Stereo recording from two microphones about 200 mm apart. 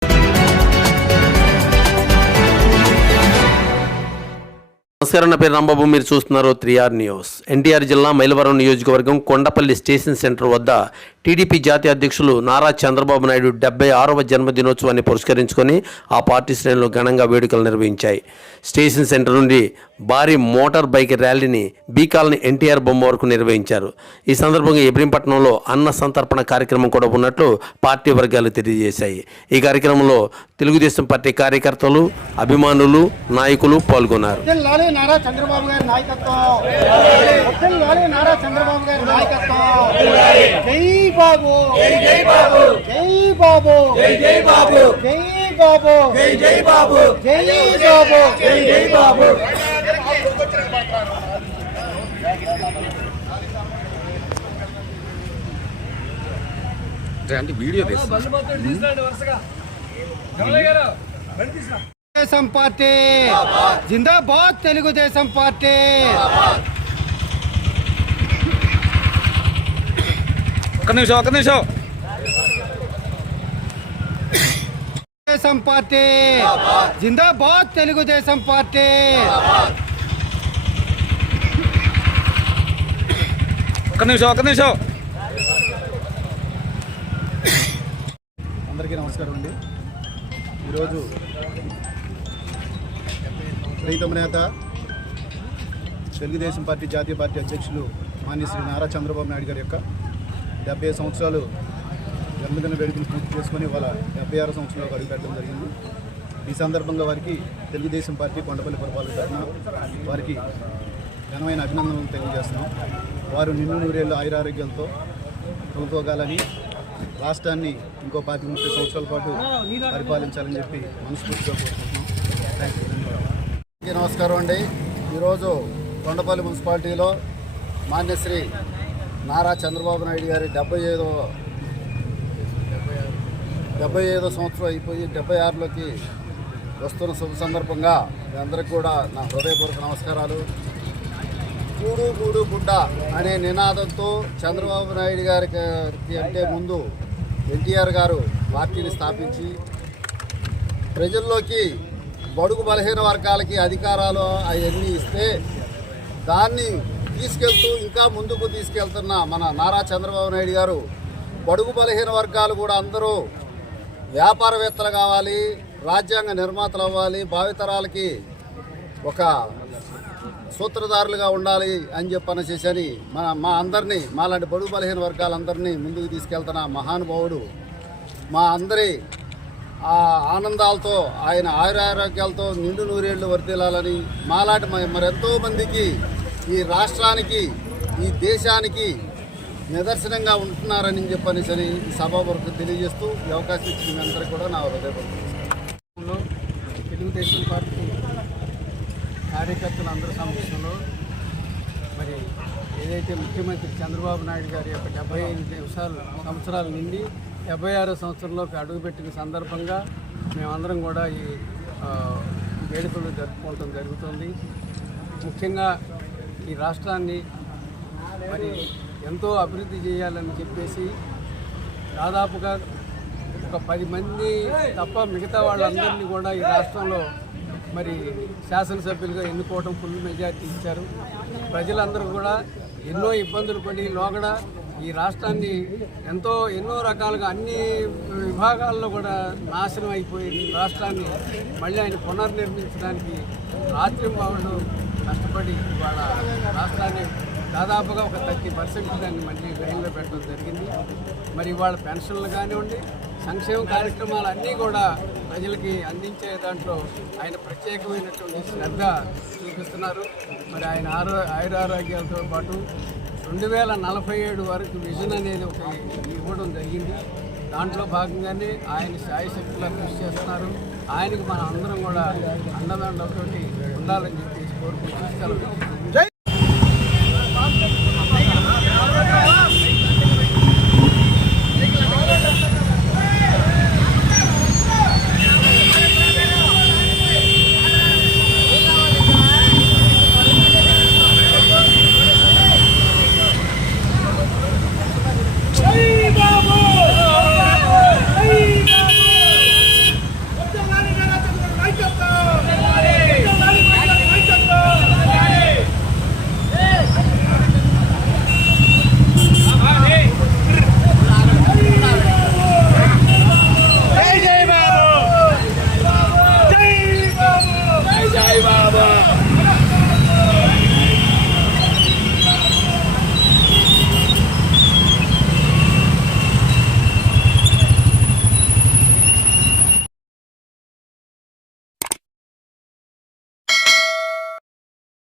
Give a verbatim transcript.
నమస్కారం, నా పేరు రాంబాబు. మీరు చూస్తున్నారు త్రీ ఆర్ న్యూస్. ఎన్టీఆర్ జిల్లా మైలవరం నియోజకవర్గం కొండపల్లి స్టేషన్ సెంటర్ వద్ద టీడీపీ జాతీయ అధ్యక్షులు నారా చంద్రబాబు నాయుడు డెబ్బై ఆరవ జన్మదినోత్సవాన్ని పురస్కరించుకొని ఆ పార్టీ శ్రేణులు ఘనంగా వేడుకలు నిర్వహించాయి. స్టేషన్ సెంటర్ నుండి భారీ మోటార్ బైక్ ర్యాలీని బీ కాలనీ ఎన్టీఆర్ బొమ్మ వరకు నిర్వహించారు. ఈ సందర్భంగా ఇబ్రహీంపట్నంలో అన్న సంతర్పణ కార్యక్రమం కూడా ఉన్నట్లు పార్టీ వర్గాలు తెలియజేశాయి. ఈ కార్యక్రమంలో తెలుగుదేశం పార్టీ కార్యకర్తలు, అభిమానులు, నాయకులు పాల్గొన్నారు. నారా చంద్రబాబు గారి నాయకత్వం, నారా చంద్రబాబు గారి నాయకత్వం. జై బాబు, జై బాబు, జై బాబు, జై బాబు, జై బాబు, జై బాబు, జై బాబు, జై బాబు. అంటే వీడియో తెలుగుదేశం పార్టీ జిందాబాద్, తెలుగుదేశం పార్టీ. ఒక నిమిషం ఒక నిమిషం తెలుగుదేశం పార్టీ జిందాబాద్, తెలుగుదేశం పార్టీ. ఒక నిమిషం ఒక నిమిషం అందరికీ నమస్కారం అండి. ఈరోజు ప్రీతమ నేత తెలుగుదేశం పార్టీ జాతీయ పార్టీ అధ్యక్షులు మాన్య శ్రీ నారా చంద్రబాబు నాయుడు గారి యొక్క డెబ్బై సంవత్సరాలు జన్మదిన వేడుకలు పూర్తి చేసుకొని వాళ్ళ డెబ్బై ఆరు సంవత్సరాలకు అడుగుపెట్టడం జరిగింది. ఈ సందర్భంగా వారికి తెలుగుదేశం పార్టీ కొండపల్లి పురపాలక తరఫున వారికి ఘనమైన అభినందనలు తెలియజేస్తున్నాం. వారు నిన్ను నూరేళ్ళు ఆయురారోగ్యాలతో ప్రభుత్వగాలని రాష్ట్రాన్ని ఇంకో పాతి ముప్పై సంవత్సరాల పాటు పరిపాలించాలని చెప్పి మనస్ఫూర్తిగా కోరుకుంటున్నాం. Thank you. ధన్యవాదాలు. నమస్కారం అండి. ఈరోజు కొండపల్లి మున్సిపాలిటీలో మాన్యశ్రీ నారా చంద్రబాబు నాయుడు గారి డెబ్బై ఐదో డెబ్బై ఐదో సంవత్సరం అయిపోయి డెబ్బై ఆరులోకి వస్తున్న శుభ సందర్భంగా మీ అందరికి కూడా నా హృదయపూర్వక నమస్కారాలు. కూడు గూడు గుడ్డ అనే నినాదంతో చంద్రబాబు నాయుడు గారికి అంటే ముందు ఎన్టీఆర్ గారు పార్టీని స్థాపించి ప్రజల్లోకి బడుగు బలహీన వర్గాలకి అధికారాలు అవన్నీ ఇస్తే దాన్ని తీసుకెళ్తూ ఇంకా ముందుకు తీసుకెళ్తున్న మన నారా చంద్రబాబు నాయుడు గారు బడుగు బలహీన వర్గాలు కూడా అందరూ వ్యాపారవేత్తలు కావాలి, రాజ్యాంగ నిర్మాతలు అవ్వాలి, భావితరాలకి ఒక సూత్రధారులుగా ఉండాలి అని చెప్పని చేసని మన మా అందరినీ మాలాంటి బడుగు బలహీన వర్గాలందరినీ ముందుకు తీసుకెళ్తున్న మహానుభావుడు మా అందరి ఆ ఆనందాలతో ఆయన ఆయురారోగ్యాలతో నిండు నూరేళ్లు వర్ధిల్లాలని, మాలాంటి మరెంతో మందికి ఈ రాష్ట్రానికి ఈ దేశానికి నిదర్శనంగా ఉంటున్నారని చెప్పనేసి సభాపూర్వకంగా తెలియజేస్తూ ఈ అవకాశం ఇచ్చిన అందరికీ కూడా నా హృదయపూర్వకంగా తెలుగుదేశం పార్టీ కార్యకర్తలు అందరి సమక్షంలో మరి ఏదైతే ముఖ్యమంత్రి చంద్రబాబు నాయుడు గారి యొక్క డెబ్బై ఐదు నిమిషాలు సంవత్సరాల నుండి డెబ్బై ఆరో సంవత్సరంలోకి అడుగుపెట్టిన సందర్భంగా మేమందరం కూడా ఈ వేడుకలు జరుపుకోవడం జరుగుతుంది. ముఖ్యంగా ఈ రాష్ట్రాన్ని మరి ఎంతో అభివృద్ధి చేయాలని చెప్పేసి దాదాపుగా ఒక పది మంది తప్ప మిగతా వాళ్ళందరినీ కూడా ఈ రాష్ట్రంలో మరి శాసనసభ్యులుగా ఎన్నుకోవడం ఫుల్ మెజార్టీ ఇచ్చారు. ప్రజలందరూ కూడా ఎన్నో ఇబ్బందులు పడి లోగడ ఈ రాష్ట్రాన్ని ఎంతో ఎన్నో రకాలుగా అన్ని విభాగాల్లో కూడా నాశనం అయిపోయిన రాష్ట్రాన్ని మళ్ళీ ఆయన పునర్నిర్మించడానికి రాత్రింబవళ్ళు కష్టపడి వాళ్ళ రాష్ట్రాన్ని దాదాపుగా ఒక థర్టీ పర్సెంట్ దాన్ని మళ్ళీ లైన్లో పెట్టడం జరిగింది. మరి వాళ్ళ పెన్షన్లు కానివ్వండి, సంక్షేమ కార్యక్రమాలు అన్నీ కూడా ప్రజలకి అందించే దాంట్లో ఆయన ప్రత్యేకమైనటువంటి శ్రద్ధ చూపిస్తున్నారు. మరి ఆయన ఆరో ఆయురారోగ్యాలతో పాటు రెండు వేల నలభై ఏడు వరకు విజన్ అనేది ఒక ఇవ్వడం జరిగింది. దాంట్లో భాగంగానే ఆయన శాయశక్తులా కృషి చేస్తున్నారు. ఆయనకు మనం అందరం కూడా అండదండలతో ఉండాలని చెప్పేసి కోరుకుంటున్నాం.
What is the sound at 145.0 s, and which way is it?
Speech, 25° right (ahead or behind).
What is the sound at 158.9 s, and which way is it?
Speech, centre (ahead or behind).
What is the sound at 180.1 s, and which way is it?
A man's voice, centre (ahead or behind).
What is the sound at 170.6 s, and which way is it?
A man's voice, centre (ahead or behind).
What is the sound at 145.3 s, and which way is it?
Speech, centre (ahead or behind).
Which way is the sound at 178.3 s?
Centre (ahead or behind).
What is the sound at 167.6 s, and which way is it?
A man's voice, centre (ahead or behind).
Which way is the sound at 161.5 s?
Centre (ahead or behind).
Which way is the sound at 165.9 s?
Centre (ahead or behind).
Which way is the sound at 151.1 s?
Centre (ahead or behind).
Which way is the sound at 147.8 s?
25° right (ahead or behind).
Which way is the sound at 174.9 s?
Centre (ahead or behind).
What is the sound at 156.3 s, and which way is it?
Speech, centre (ahead or behind).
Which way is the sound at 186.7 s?
Centre (ahead or behind).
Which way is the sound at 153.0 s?
Centre (ahead or behind).